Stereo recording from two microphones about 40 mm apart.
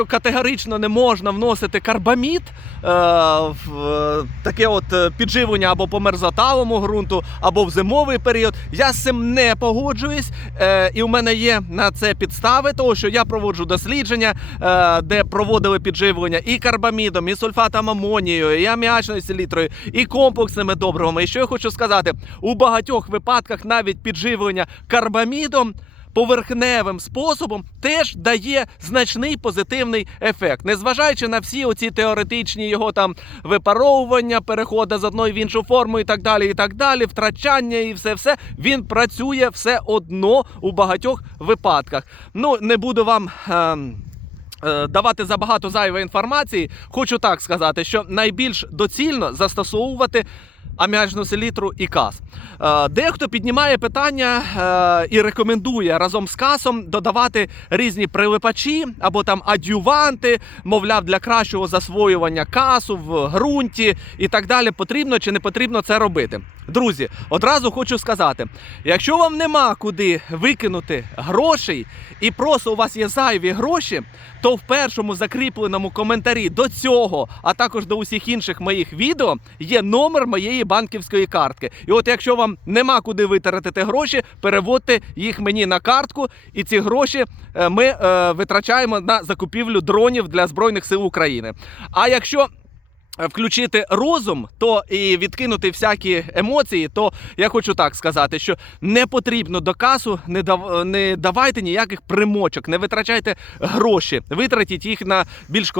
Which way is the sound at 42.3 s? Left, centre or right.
Right.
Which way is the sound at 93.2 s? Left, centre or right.
Right.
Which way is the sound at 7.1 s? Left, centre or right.
Right.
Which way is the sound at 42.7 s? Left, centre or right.
Right.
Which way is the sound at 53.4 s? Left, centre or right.
Right.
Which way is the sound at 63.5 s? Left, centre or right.
Right.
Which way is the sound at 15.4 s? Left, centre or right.
Right.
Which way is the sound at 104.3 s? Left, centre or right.
Right.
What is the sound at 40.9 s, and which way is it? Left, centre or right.
Speech, right.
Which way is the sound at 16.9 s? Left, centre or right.
Right.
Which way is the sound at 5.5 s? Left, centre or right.
Right.